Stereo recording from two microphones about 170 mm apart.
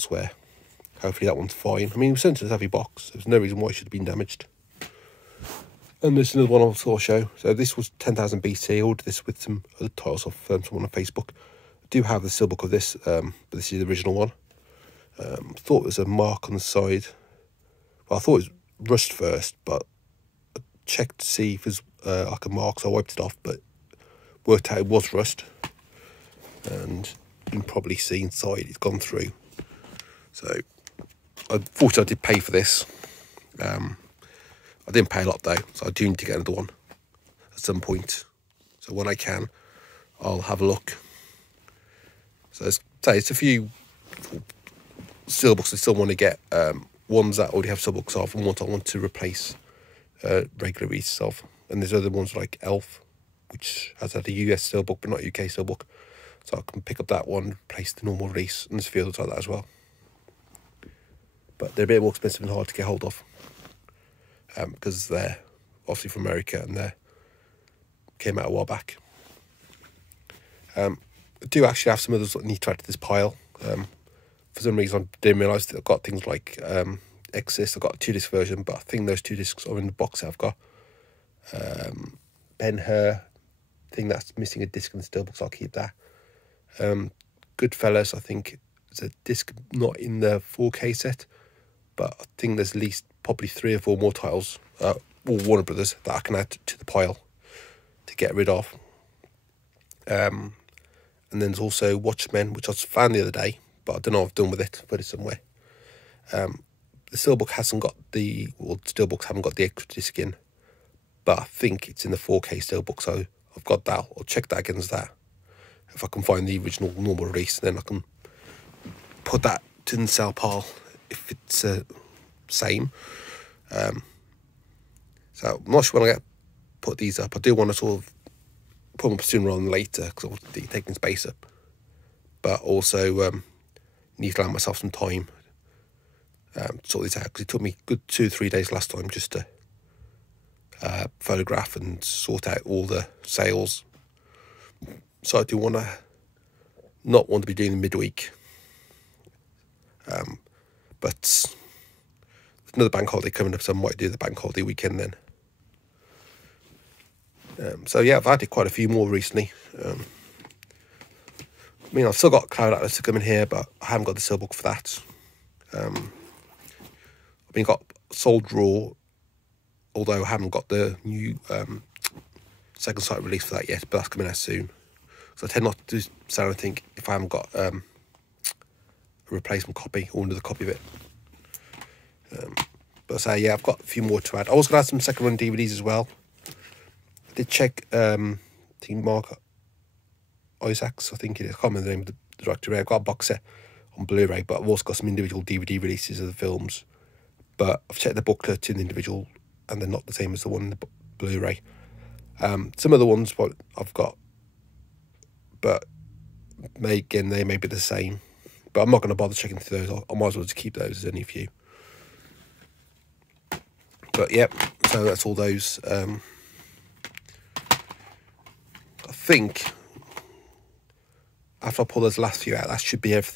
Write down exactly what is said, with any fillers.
elsewhere. Hopefully that one's fine. I mean, it was sent in a heavy box. There's no reason why it should have been damaged. And this is another one I'll show. So this was ten thousand B C. I ordered this with some other titles off um, someone on Facebook. I do have the steelbook of this, um, but this is the original one. Um, thought it was a mark on the side. Well, I thought it was rust first, but I checked to see if it was uh, like a mark, so I wiped it off, but worked out it was rust. And you can probably see inside it's gone through. So unfortunately I did pay for this. Um, I didn't pay a lot though, so I do need to get another one at some point. So when I can, I'll have a look. So it's, say it's a few steelbooks I still want to get. Um, ones that already have steelbooks off, and ones I want to replace uh, regular reads of. And there's other ones like Elf, which has had a U S steelbook but not a U K steelbook. So I can pick up that one, replace the normal release, and there's a few others like that as well. But they're a bit more expensive and hard to get hold of. Um, because they're obviously from America and they came out a while back. Um, I do actually have some others that need to add to this pile. Um, for some reason I didn't realise that I've got things like um, Exorcist. I've got a two disc version, but I think those two discs are in the box that I've got. Um, Ben-Hur, thing that's missing a disc in the steelbook, so I'll keep that. Um, Goodfellas, I think there's a disc not in the four K set, but I think there's at least probably three or four more titles, uh, or Warner Brothers, that I can add to the pile to get rid of. Um, and then there's also Watchmen, which I found the other day, but I don't know what I've done with it. Put it somewhere. Um, the steelbook hasn't got the, well, the steelbooks haven't got the extra disc in, but I think it's in the four K steelbook, so I've got that. I'll check that against that. If I can find the original normal release, then I can put that to the sell pile if it's uh, same. Um, so I'm not sure when I get put these up. I do want to sort of put them up sooner rather than later because I'm taking space up. But also um, need to allow myself some time um, to sort these out, because it took me a good two, three days last time just to uh, photograph and sort out all the sales. So I do want to not want to be doing the midweek. Um, but there's another bank holiday coming up, so I might do the bank holiday weekend then. Um, so yeah, I've added quite a few more recently. Um, I mean, I've still got Cloud Atlas to come in here, but I haven't got the steelbook for that. Um, I've been got Sold Raw, although I haven't got the new um, second sight release for that yet, but that's coming out soon. So I tend not to sell anything if I haven't got um, a replacement copy or another copy of it. Um, but I say, yeah, I've got a few more to add. I was going to add some second run D V Ds as well. I did check, um, I think Mark Isaacs, I think it is. I can't remember the name of the director. I've got a box set on Blu-ray, but I've also got some individual D V D releases of the films. But I've checked the booklet in the individual, and they're not the same as the one in the Blu-ray. Um, some of the ones what I've got, but may, again, they may be the same. But I'm not going to bother checking through those. I might as well just keep those. There's only a few. But yeah, so that's all those. Um, I think after I pull those last few out, that should be everything.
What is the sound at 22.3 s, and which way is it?
Speech, 5° left (ahead or behind).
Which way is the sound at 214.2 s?
Centre (ahead or behind).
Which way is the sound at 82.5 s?
20° left (ahead or behind).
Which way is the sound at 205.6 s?
5° left (ahead or behind).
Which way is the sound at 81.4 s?
5° left (ahead or behind).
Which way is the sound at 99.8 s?
5° right (ahead or behind).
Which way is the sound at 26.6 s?
5° left (ahead or behind).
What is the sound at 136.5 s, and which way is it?
Speech, 5° left (ahead or behind).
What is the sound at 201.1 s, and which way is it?
Speech, 5° left (ahead or behind).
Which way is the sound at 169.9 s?
5° left (ahead or behind).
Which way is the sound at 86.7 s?
5° left (ahead or behind).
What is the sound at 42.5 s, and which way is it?
Speech, 5° right (ahead or behind).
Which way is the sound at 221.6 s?
5° left (ahead or behind).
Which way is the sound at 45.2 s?
Centre (ahead or behind).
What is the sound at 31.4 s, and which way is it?
Speech, 20° right (ahead or behind).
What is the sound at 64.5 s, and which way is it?
Speech, 5° left (ahead or behind).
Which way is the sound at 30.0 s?
15° right (ahead or behind).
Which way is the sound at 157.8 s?
Centre (ahead or behind).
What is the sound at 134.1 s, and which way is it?
Speech, 5° left (ahead or behind).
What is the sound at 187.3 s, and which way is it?
Speech, 5° left (ahead or behind).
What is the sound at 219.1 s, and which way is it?
Speech, centre (ahead or behind).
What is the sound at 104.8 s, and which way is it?
Speech, 20° left (ahead or behind).